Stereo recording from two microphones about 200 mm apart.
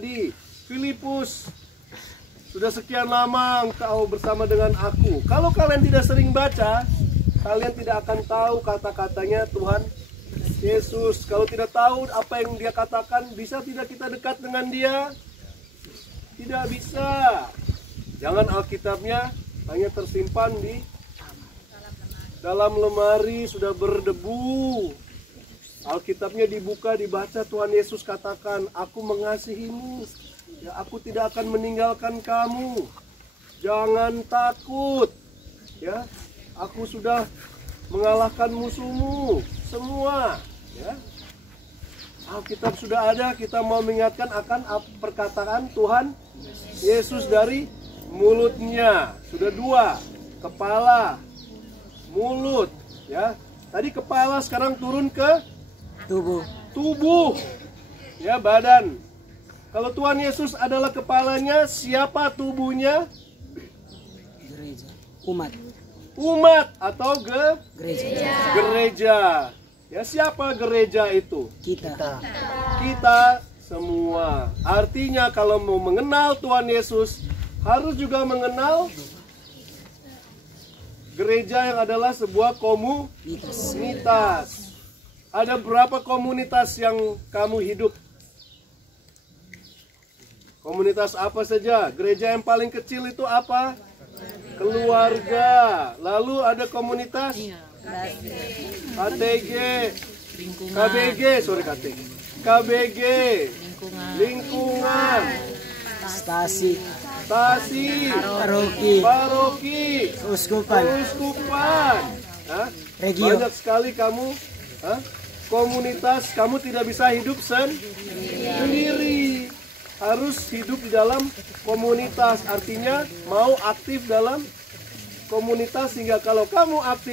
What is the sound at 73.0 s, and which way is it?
A man's voice, 10° right (ahead or behind).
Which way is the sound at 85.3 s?
10° right (ahead or behind).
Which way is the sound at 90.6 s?
10° right (ahead or behind).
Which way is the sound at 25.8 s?
10° right (ahead or behind).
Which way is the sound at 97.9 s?
55° left (ahead or behind).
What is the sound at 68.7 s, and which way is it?
A man's voice, 10° right (ahead or behind).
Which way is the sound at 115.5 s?
10° right (ahead or behind).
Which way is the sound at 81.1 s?
10° right (ahead or behind).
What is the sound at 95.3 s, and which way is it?
Speech, 10° right (ahead or behind).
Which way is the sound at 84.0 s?
10° right (ahead or behind).